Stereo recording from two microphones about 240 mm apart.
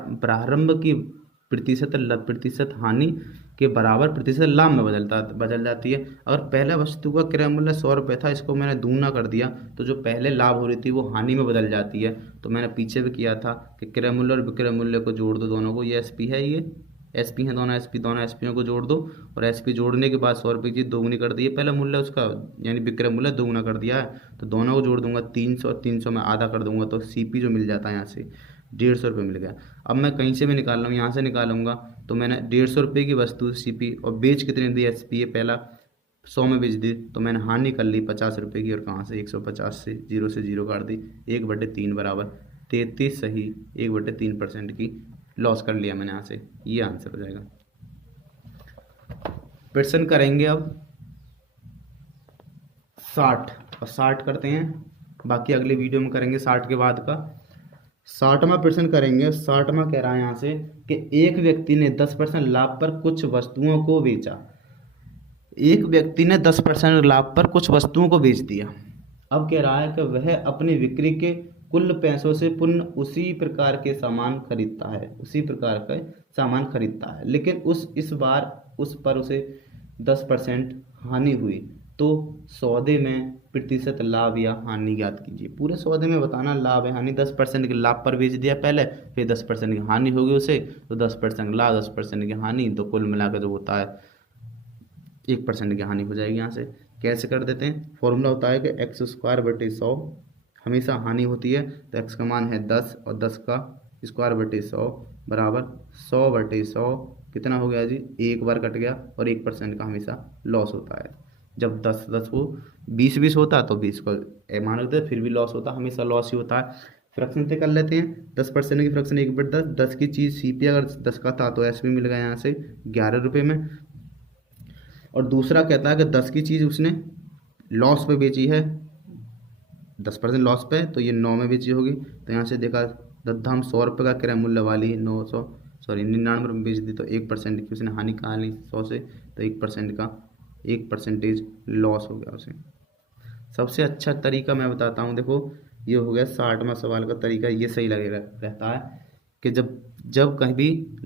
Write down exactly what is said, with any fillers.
प्रारंभ की प्रतिशत प्रतिशत हानि के बराबर प्रतिशत लाभ में बदलता बदल जाती है। और पहले वस्तु का क्रय मूल्य सौ रुपये था, इसको मैंने दूना कर दिया तो जो पहले लाभ हो रही थी वो हानि में बदल जाती है। तो मैंने पीछे भी किया था कि क्रय मूल्य और विक्रय मूल्य को जोड़ दो दोनों को, ये एस पी है, ये एस पी है, दोनों एस पी दोनों एस पीओ को जोड़ दो और एस पी जोड़ने के बाद सौ रुपये की दोगुनी कर दी है, पहले मूल्य उसका यानी विक्रय मूल्य दोगुना कर दिया है। तो दोनों को जोड़ दूंगा तीन सौ, तीन सौ में आधा कर दूंगा तो सी पी जो मिल जाता है यहाँ से डेढ़ सौ रुपये मिल गया। अब मैं कहीं से भी निकाल रहा हूँ, यहाँ से निकालूंगा तो मैंने डेढ़ सौ रुपये की वस्तु सी पी और बेच कितने दी एस पी, पहला सौ में बेच दी तो मैंने हानि कर ली पचास रुपये की और कहाँ से एक सौ पचास से जीरो से जीरो काट दी, एक बटे तीन बराबर तैंतीस सही एक बटे तीन परसेंट की लॉस कर लिया मैंने यहाँ से, ये आंसर हो जाएगा। प्रश्न करेंगे अब साठ और साठ करते हैं, बाकी अगले वीडियो में करेंगे साठ के बाद का। साठवां प्रश्न करेंगे। साठवां कह रहा है यहाँ से कि एक व्यक्ति ने दस परसेंट लाभ पर कुछ वस्तुओं को बेचा। एक व्यक्ति ने दस परसेंट लाभ पर कुछ वस्तुओं को बेच दिया। अब कह रहा है कि वह अपनी बिक्री के कुल पैसों से पुनः उसी प्रकार के सामान खरीदता है, उसी प्रकार का सामान खरीदता है, लेकिन उस इस बार उस पर उसे दस परसेंट हानि हुई, तो सौदे में प्रतिशत लाभ या हानि ज्ञात कीजिए। पूरे सौदे में बताना लाभ है हानि, दस परसेंट के लाभ पर बेच दिया पहले, फिर दस परसेंट की हानि होगी उसे, तो दस परसेंट लाभ दस परसेंट की हानि, तो कुल मिलाकर जो होता है एक परसेंट की हानि हो जाएगी। यहाँ से कैसे कर देते हैं, फॉर्मूला होता है कि एक्स स्क्वायर बटे सौ, हमेशा हानि होती है तो एक्स का मान है दस और दस का स्क्वायर बटे सौ बराबर सौ बटे सौ कितना हो गया जी, एक बार कट गया और एक परसेंट का हमेशा लॉस होता है। जब दस दस हो बीस बीस होता तो बीस को मान रखते हैं, फिर भी लॉस होता, हमेशा लॉस ही होता है। फ्रैक्शन से कर लेते हैं, दस परसेंट की फ्रैक्शन एक बट दस, दस की चीज़ सी पी अगर दस का था तो एस पी मिल गया यहाँ से ग्यारह रुपये में। और दूसरा कहता है कि दस की चीज़ उसने लॉस पे बेची है, दस परसेंट लॉस पे, तो ये नौ में बेची होगी, तो यहाँ से देखा दद्धा हम सौ रुपये का क्रय मूल्य वाली नौ सौ सॉरी निन्यानवे में बेच दी, तो एक परसेंट की उसने हानि कहा ली सौ से, तो एक परसेंट का एक परसेंटेज लॉस हो गया उसे। सबसे अच्छा तरीका मैं बताता हूँ, देखो ये हो गया साठवां सवाल का तरीका, ये सही लगेगा रहता है कि जब जब कहीं भी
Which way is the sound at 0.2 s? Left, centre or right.
Right.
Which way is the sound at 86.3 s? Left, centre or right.
Right.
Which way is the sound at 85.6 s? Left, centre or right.
Right.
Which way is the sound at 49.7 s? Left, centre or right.
Right.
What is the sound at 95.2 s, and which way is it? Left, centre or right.
Speech, right.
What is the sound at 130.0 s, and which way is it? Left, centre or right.
Speech, right.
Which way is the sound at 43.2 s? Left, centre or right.
Right.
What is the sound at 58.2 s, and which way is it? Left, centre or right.
Speech, right.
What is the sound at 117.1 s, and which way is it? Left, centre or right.
Speech, right.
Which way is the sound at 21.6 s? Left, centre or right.
Right.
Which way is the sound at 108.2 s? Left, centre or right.
Right.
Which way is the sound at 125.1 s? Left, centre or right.
Right.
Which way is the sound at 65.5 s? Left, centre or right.
Right.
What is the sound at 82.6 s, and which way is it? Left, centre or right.
A man's voice, right.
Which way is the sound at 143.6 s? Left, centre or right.
Right.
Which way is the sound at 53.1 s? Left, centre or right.
Right.